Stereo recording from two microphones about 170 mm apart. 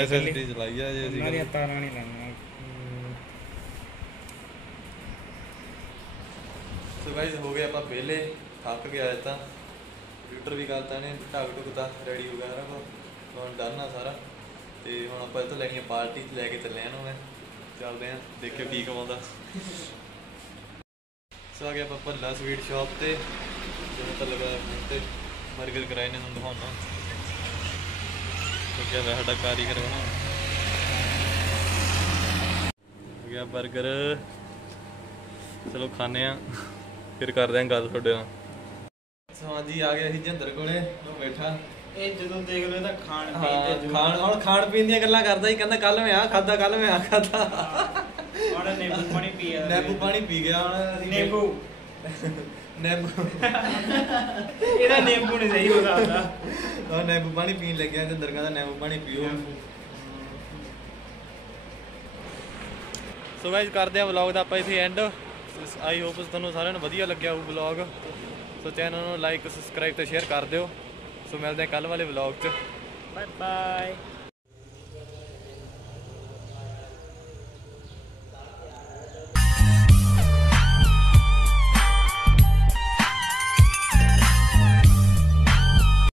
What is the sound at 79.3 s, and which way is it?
Music, centre (ahead or behind).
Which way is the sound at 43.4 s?
30° right (ahead or behind).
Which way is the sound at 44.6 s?
10° right (ahead or behind).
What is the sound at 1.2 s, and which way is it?
Speech, 65° left (ahead or behind).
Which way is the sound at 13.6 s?
15° right (ahead or behind).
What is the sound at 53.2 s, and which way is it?
A man's voice, 15° right (ahead or behind).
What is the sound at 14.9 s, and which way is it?
Speech, 20° right (ahead or behind).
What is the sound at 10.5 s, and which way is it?
Speech, 20° right (ahead or behind).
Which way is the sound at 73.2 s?
25° left (ahead or behind).